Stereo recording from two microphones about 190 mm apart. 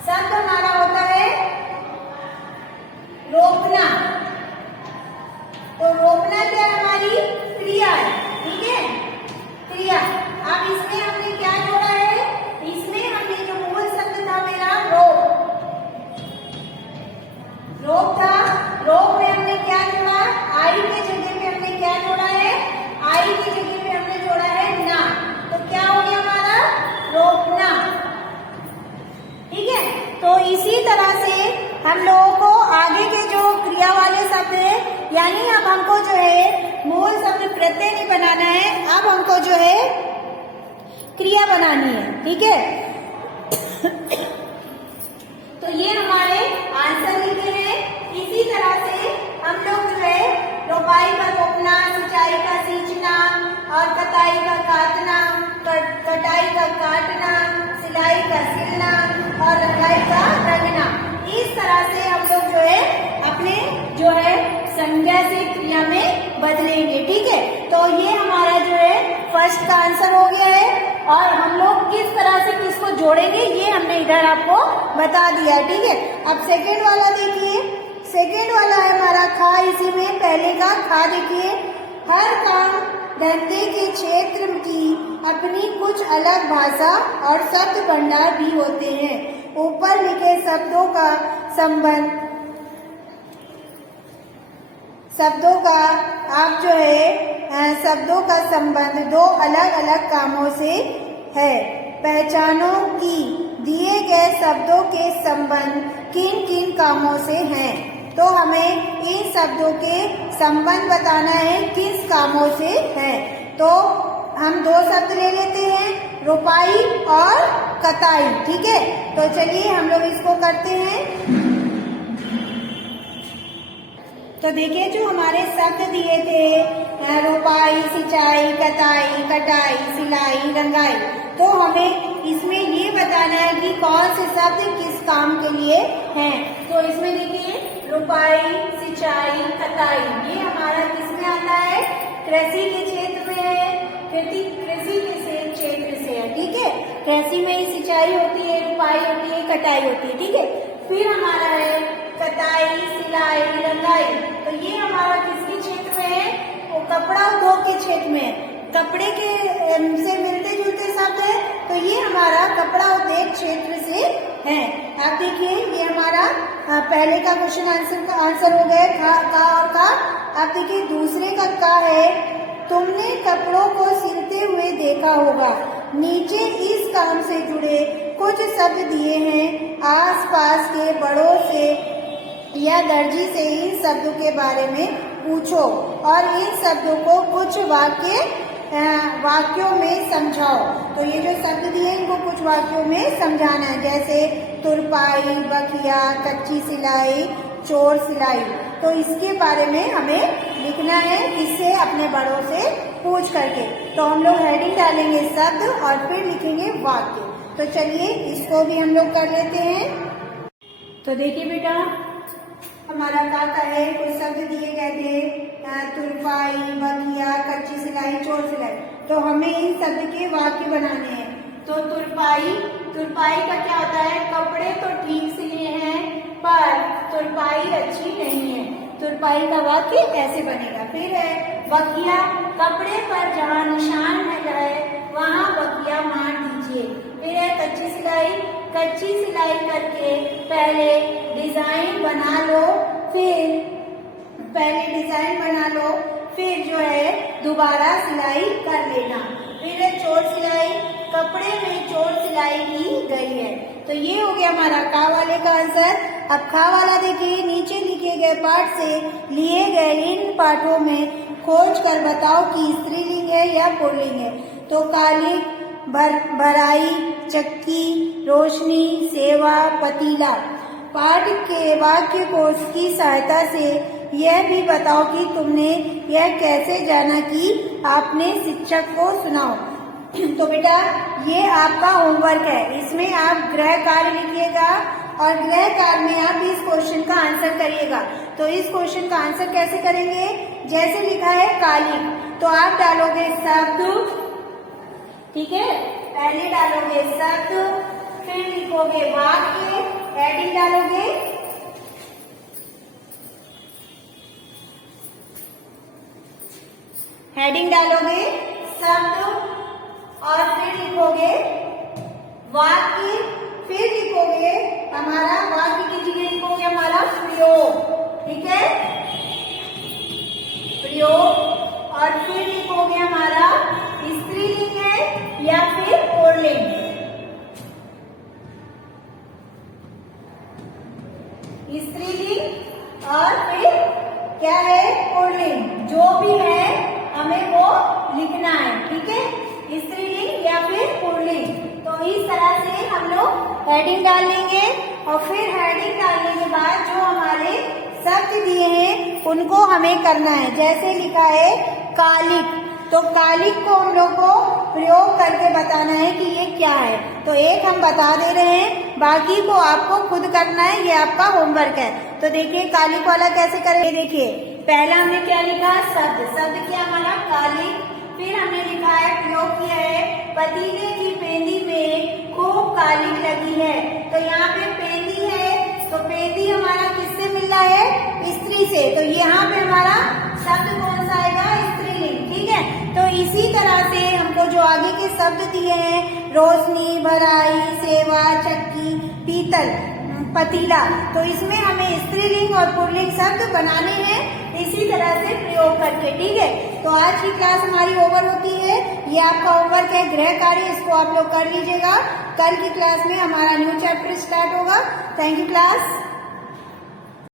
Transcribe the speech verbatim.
Sir का नारा होता है रोकना, तो रोकना क्या हमारी क्रिया है, ठीक है, क्रिया। अब इसमें हमने क्या जोड़ा है, इसमें हमने जो मूल शब्द था मेरा रोक, रोक था, रोक में हमने क्या जोड़ा, आई के जगह पे हमने क्या जोड़ा है, आई की जगह पे हमने जोड़ा है ना, तो क्या हो गया हमारा रोकना, ठीक है। तो इसी तरह से हम लोगों को आगे के जो क्रिया वाले शब्द है, यानी अब हमको जो है मूल शब्द प्रत्यय नहीं बनाना है, अब हमको जो है क्रिया बनानी है, ठीक है। तो ये हमारे आंसर लिखे हैं। इसी तरह से हम लोग जो है रोपाई का रोपना, सिंचाई का सींचना और कटाई का काटना, कटाई का काटना, सिलाई का सिलना और रंगाई का रंगना, इस तरह से हम लोग जो है अपने जो है संज्ञा से क्रिया में बदलेंगे, ठीक है। तो ये हमारा जो है फर्स्ट का आंसर हो गया है, और हम लोग किस तरह से किसको जोड़ेंगे ये हमने इधर आपको बता दिया है, ठीक है। अब सेकेंड वाला देखिए, सेकेंड वाला है हमारा खा, इसी में पहले का खा देखिए, हर काम धंधे के क्षेत्र की अपनी कुछ अलग भाषा और शब्द भंडार भी होते हैं। ऊपर लिखे शब्दों का संबंध, शब्दों का आप जो है शब्दों का संबंध दो अलग अलग कामों से है। पहचानो कि दिए गए शब्दों के संबंध किन किन कामों से हैं, तो हमें इन शब्दों के संबंध बताना है किस कामों से है। तो हम दो शब्द ले लेते हैं, रोपाई और कटाई, ठीक है। तो चलिए हम लोग इसको करते हैं। तो देखिए जो हमारे शब्द दिए थे रोपाई, सिंचाई, कटाई, कटाई, सिलाई, रंगाई, तो हमें इसमें ये बताना है कि कौन से शब्द किस काम के लिए हैं। तो इसमें देखिए रोपाई, सिंचाई, कटाई, ये हमारा किसमें आता है, कृषि के क्षेत्र में है, कृषि कृषि के क्षेत्र से है, ठीक है। कृषि में ही सिंचाई होती है, रोपाई होती है, कटाई होती है, ठीक है। फिर हमारा है कटाई, सिलाई, रंगाई, तो ये हमारा किसके क्षेत्र में है, वो कपड़ा उद्योग के क्षेत्र में है, कपड़े के से मिलते जुलते शब्द है, तो ये हमारा कपड़ा उद्योग क्षेत्र से है। आप देखिए ये हमारा पहले का क्वेश्चन आंसर का आंसर हो गया खा, का और का। आप देखिए दूसरे का का है, तुमने कपड़ों को सिलते हुए देखा होगा। नीचे इस काम से जुड़े कुछ शब्द दिए हैं, आसपास के बड़ों से या दर्जी से इन शब्दों के बारे में पूछो और इन शब्दों को कुछ वाक्य वाक्यों में समझाओ। तो ये जो शब्द दिए इनको कुछ वाक्यों में समझाना है, जैसे तुरपाई, बखिया, कच्ची सिलाई, चोर सिलाई, तो इसके बारे में हमें लिखना है, किससे, अपने बड़ों से पूछ करके। तो हम लोग हेडिंग डालेंगे शब्द और फिर लिखेंगे वाक्य। तो चलिए इसको भी हम लोग कर लेते हैं। तो देखिए बेटा हमारा काका है, कुछ शब्द दिए गए थे, तुरपाई, बगिया, कच्ची सिलाई, चोर सिलाई। तो हमें इन शब्द के वाक्य बनाने हैं। तो तुरपाई, तुरपाई का क्या होता है? कपड़े तो ठीक सिले हैं पर तुरपाई अच्छी नहीं है। तुरपाई का वाक्य ऐसे बनेगा। फिर है बगिया, कपड़े पर जहाँ निशान है वहाँ बगिया मार दीजिए। फिर है कच्ची सिलाई, कच्ची सिलाई करके पहले डिजाइन बना लो, फिर पहले डिजाइन बना लो फिर जो है दोबारा सिलाई कर लेना। फिर है चोर सिलाई, कपड़े में चोर सिलाई की गई है। तो ये हो गया हमारा का वाले का आंसर। अब खा वाला देखिए, नीचे लिखे गए पाठ से लिए गए इन पाठों में खोज कर बताओ कि स्त्रीलिंग है या पुल्लिंग है। तो कालिक, भर, भराई, चक्की, रोशनी, सेवा, पतीला। पाठ के वाक्य कोश की सहायता से यह भी बताओ कि तुमने यह कैसे जाना कि आपने शिक्षक को सुनाओ। तो बेटा ये आपका होमवर्क है, इसमें आप गृह कार्य लिखिएगा और गृह कार्य में आप इस क्वेश्चन का आंसर करिएगा। तो इस क्वेश्चन का आंसर कैसे करेंगे? जैसे लिखा है कालिक, तो आप डालोगे शब्द, ठीक है, पहले डालोगे शब्द, फिर लिखोगे वाक्य, हेडिंग डालोगे, हेडिंग डालोगे शब्द और फिर लिखोगे वाक्य, फिर लिखोगे हमारा वाक्य की जगह लिखोगे हमारा प्रयोग, ठीक है, प्रयोग, और फिर लिखोगे हमारा स्त्रीलिंग है या फिर पुल्लिंग। स्त्रीलिंग और फिर क्या है? पुल्लिंग। जो भी है हमें वो लिखना है, ठीक है, स्त्रीलिंग या फिर पुल्लिंग। तो इस तरह से हम लोग हेडिंग डाल लेंगे और फिर हेडिंग डालने के बाद जो हमारे शब्द दिए हैं उनको हमें करना है। जैसे लिखा है कालिक, तो कालिक को हम लोग को प्रयोग करके बताना है कि ये क्या है। तो एक हम बता दे रहे हैं, बाकी को आपको खुद करना है, ये आपका होमवर्क है। तो देखिए कालिक वाला कैसे करेंगे। देखिए पहला हमने क्या लिखा? शब्द, शब्द क्या हमारा? कालिक। फिर हमने लिखा है, प्रयोग किया है, पतीले की पेंदी में खूब कालिक लगी है। तो यहाँ पे पेंदी है, तो पेंदी हमारा किससे मिल रहा है? स्त्री से। तो यहाँ पे हमारा शब्द कौन सा आएगा? स्त्रीलिंग, ठीक है। तो इसी तरह से हमको जो आगे के शब्द दिए हैं, रोशनी, भराई, सेवा, चक्की, पीतल, पतीला, तो इसमें हमें स्त्रीलिंग और पुल्लिंग शब्द बनाने हैं इसी तरह से प्रयोग करके, ठीक है। तो आज की क्लास हमारी ओवर होती है। ये आपका होमवर्क है, गृह कार्य, इसको आप लोग कर लीजिएगा। कल की क्लास में हमारा न्यू चैप्टर स्टार्ट होगा। Thank you class.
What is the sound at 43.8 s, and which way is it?
Cough, 35° right (ahead or behind).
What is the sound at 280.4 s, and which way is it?
A woman's voice, 25° right (ahead or behind).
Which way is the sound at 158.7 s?
30° right (ahead or behind).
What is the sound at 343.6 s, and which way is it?
A woman's voice, 20° right (ahead or behind).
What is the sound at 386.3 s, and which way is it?
A woman's voice, 10° right (ahead or behind).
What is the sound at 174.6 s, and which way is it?
A woman's voice, 25° right (ahead or behind).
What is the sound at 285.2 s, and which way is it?
A woman's voice, 25° right (ahead or behind).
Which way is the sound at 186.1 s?
15° right (ahead or behind).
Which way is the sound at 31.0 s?
20° right (ahead or behind).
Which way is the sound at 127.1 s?
30° right (ahead or behind).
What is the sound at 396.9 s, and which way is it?
A woman's voice, 20° right (ahead or behind).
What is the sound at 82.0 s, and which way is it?
A woman's voice, 25° right (ahead or behind).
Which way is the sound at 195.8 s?
15° right (ahead or behind).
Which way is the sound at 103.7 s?
15° right (ahead or behind).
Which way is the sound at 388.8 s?
15° right (ahead or behind).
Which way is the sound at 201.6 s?
15° right (ahead or behind).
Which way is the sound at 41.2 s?
25° right (ahead or behind).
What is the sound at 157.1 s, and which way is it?
A woman's voice, 15° right (ahead or behind).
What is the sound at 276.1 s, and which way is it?
A woman's voice, 15° right (ahead or behind).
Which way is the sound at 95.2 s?
20° right (ahead or behind).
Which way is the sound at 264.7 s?
25° right (ahead or behind).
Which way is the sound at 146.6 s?
25° right (ahead or behind).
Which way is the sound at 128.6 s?
40° right (ahead or behind).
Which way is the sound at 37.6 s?
35° right (ahead or behind).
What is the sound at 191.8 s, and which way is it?
A woman's voice, 15° right (ahead or behind).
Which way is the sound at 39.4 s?
25° right (ahead or behind).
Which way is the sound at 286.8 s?
15° right (ahead or behind).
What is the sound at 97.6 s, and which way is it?
A woman's voice, 15° right (ahead or behind).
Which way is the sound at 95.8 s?
15° right (ahead or behind).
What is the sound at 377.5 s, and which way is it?
A woman's voice, 15° right (ahead or behind).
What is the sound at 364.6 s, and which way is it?
A woman's voice, 35° right (ahead or behind).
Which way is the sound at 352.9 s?
30° right (ahead or behind).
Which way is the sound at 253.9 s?
25° right (ahead or behind).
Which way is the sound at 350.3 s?
25° right (ahead or behind).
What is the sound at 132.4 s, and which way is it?
A woman's voice, 40° right (ahead or behind).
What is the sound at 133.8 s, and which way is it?
A woman's voice, 25° right (ahead or behind).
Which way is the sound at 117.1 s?
15° right (ahead or behind).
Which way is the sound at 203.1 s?
10° right (ahead or behind).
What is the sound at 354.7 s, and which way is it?
A woman's voice, 15° right (ahead or behind).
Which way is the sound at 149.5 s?
25° right (ahead or behind).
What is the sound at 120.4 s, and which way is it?
A woman's voice, 15° right (ahead or behind).